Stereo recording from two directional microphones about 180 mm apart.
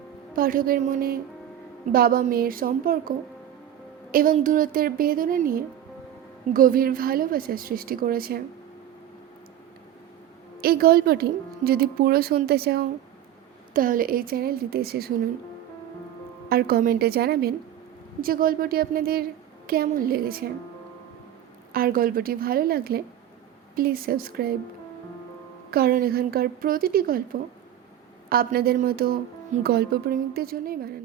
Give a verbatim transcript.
পাঠকের মনে বাবা মেয়ের সম্পর্ক এবং দূরত্বের বেদনা নিয়ে গভীর ভালোবাসার সৃষ্টি করেছে। এই গল্পটি যদি পুরো শুনতে চাও তাহলে এই চ্যানেলটিতে এসে শুনুন, আর কমেন্টে জানাবেন যে গল্পটি আপনাদের কেমন লেগেছে। আর গল্পটি ভালো লাগলে প্লিজ সাবস্ক্রাইব, কারণ এখানকার প্রতিটি গল্প আপনাদের মতো গল্পপ্রেমিকদের জন্যই বানানো।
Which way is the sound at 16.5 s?
60° right (ahead or behind).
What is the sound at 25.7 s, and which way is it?
A woman's voice, 55° right (ahead or behind).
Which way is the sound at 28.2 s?
55° right (ahead or behind).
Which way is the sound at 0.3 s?
55° right (ahead or behind).